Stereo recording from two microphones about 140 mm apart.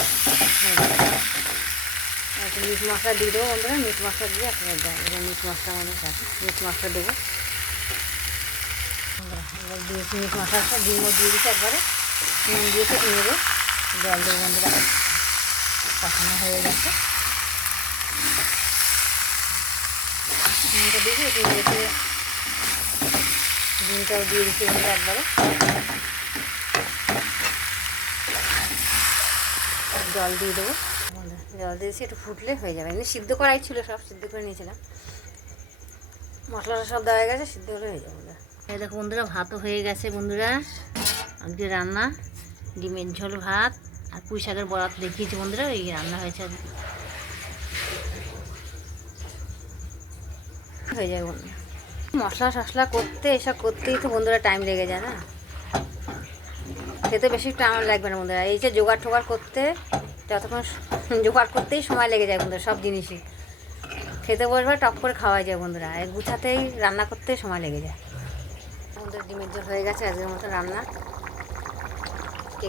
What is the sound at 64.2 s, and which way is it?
A woman's voice, 20° left (ahead or behind).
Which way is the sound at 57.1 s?
20° left (ahead or behind).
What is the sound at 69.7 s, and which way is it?
A woman's voice, 15° left (ahead or behind).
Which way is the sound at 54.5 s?
20° left (ahead or behind).